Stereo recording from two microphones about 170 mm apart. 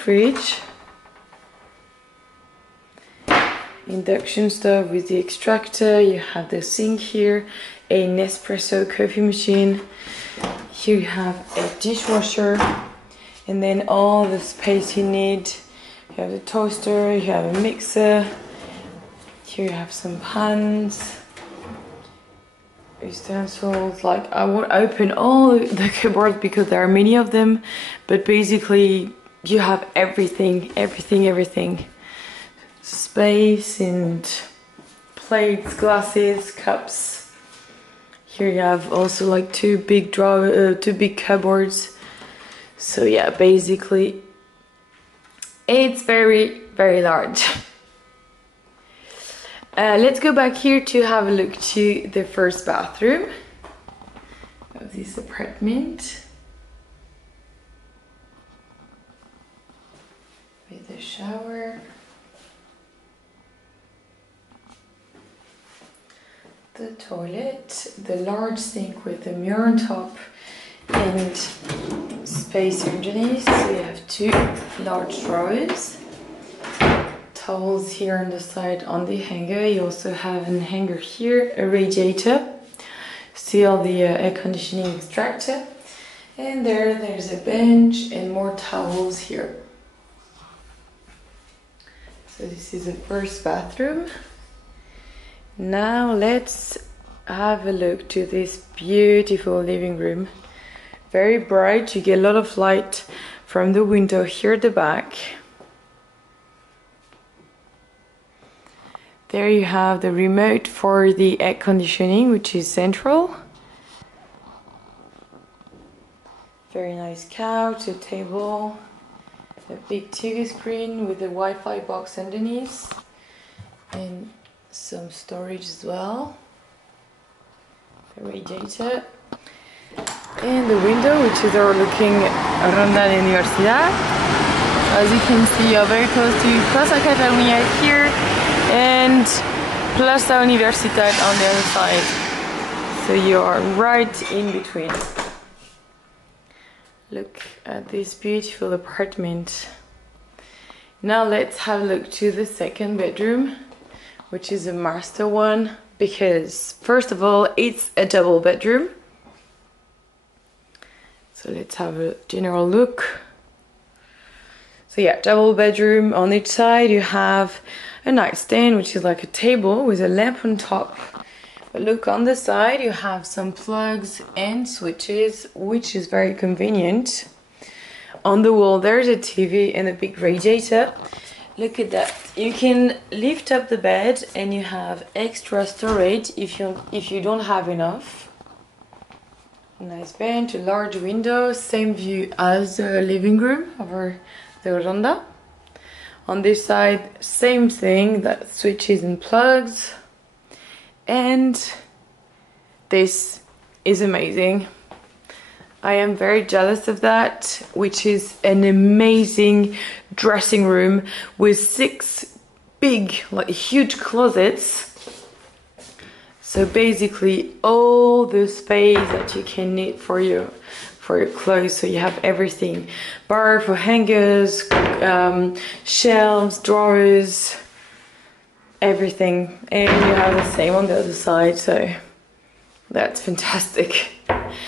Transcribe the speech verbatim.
Fridge, induction stove with the extractor, you have the sink here, a Nespresso coffee machine, here you have a dishwasher, and then all the space you need. You have the toaster, you have a mixer, here you have some pans, utensils. Like, I won't open all the cupboards because there are many of them, but basically you have everything, everything, everything. Space and plates, glasses, cups. Here you have also like two big drawer, uh, two big cupboards. So yeah, basically it's very, very large. Uh, let's go back here to have a look to the first bathroom of this apartment. With a shower. The toilet, the large sink with the mirror on top and space underneath. So you have two large drawers. Towels here on the side on the hanger. You also have a hanger here, a radiator, still the uh, air conditioning extractor, and there there's a bench and more towels here. So this is the first bathroom. Now let's have a look to this beautiful living room. Very bright, you get a lot of light from the window here at the back. There you have the remote for the air conditioning, which is central. Very nice couch, a table, a big T V screen with a Wi-Fi box underneath, and some storage as well. The radiator. And the window, which is overlooking Ronda de Universidad. As you can see, you're very close to Plaza Catalunya here and Plaza Universitat on the other side. So you are right in between. Look at this beautiful apartment. Now let's have a look to the second bedroom, which is a master one, because first of all, it's a double bedroom. So let's have a general look. So yeah, double bedroom. On each side you have a nightstand, which is like a table with a lamp on top. But look, on the side you have some plugs and switches, which is very convenient. On the wall there's a T V and a big radiator. Look at that. You can lift up the bed and you have extra storage if you if you don't have enough. Nice bench, a large window, same view as the living room over the Ronda. On this side, same thing, that switches and plugs. And this is amazing. I am very jealous of that, which is an amazing dressing room with six big, like huge closets. So basically all the space that you can need for your for your clothes. So you have everything: bar for hangers, um, shelves, drawers, everything. And you have the same on the other side. So that's fantastic.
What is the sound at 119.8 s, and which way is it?
Speech, centre (ahead or behind).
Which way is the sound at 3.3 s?
Centre (ahead or behind).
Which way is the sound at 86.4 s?
Centre (ahead or behind).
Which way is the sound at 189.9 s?
Centre (ahead or behind).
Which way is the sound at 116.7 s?
5° left (ahead or behind).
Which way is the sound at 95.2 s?
5° left (ahead or behind).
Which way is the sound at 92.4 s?
Centre (ahead or behind).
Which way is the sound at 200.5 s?
10° right (ahead or behind).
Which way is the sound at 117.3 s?
5° left (ahead or behind).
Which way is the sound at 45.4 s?
10° left (ahead or behind).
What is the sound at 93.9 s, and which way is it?
Music, centre (ahead or behind).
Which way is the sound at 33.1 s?
5° left (ahead or behind).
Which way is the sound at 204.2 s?
10° right (ahead or behind).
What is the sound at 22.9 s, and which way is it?
Speech, 5° left (ahead or behind).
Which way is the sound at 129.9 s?
Centre (ahead or behind).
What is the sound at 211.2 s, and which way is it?
Speech, 5° left (ahead or behind).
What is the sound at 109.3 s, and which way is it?
Speech, 5° right (ahead or behind).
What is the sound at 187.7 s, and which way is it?
Speech, 5° left (ahead or behind).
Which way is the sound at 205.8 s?
5° right (ahead or behind).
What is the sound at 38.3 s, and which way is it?
Speech, 5° left (ahead or behind).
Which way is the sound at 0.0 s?
5° left (ahead or behind).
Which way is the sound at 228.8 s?
5° left (ahead or behind).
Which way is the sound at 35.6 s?
Centre (ahead or behind).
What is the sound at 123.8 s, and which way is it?
Music, centre (ahead or behind).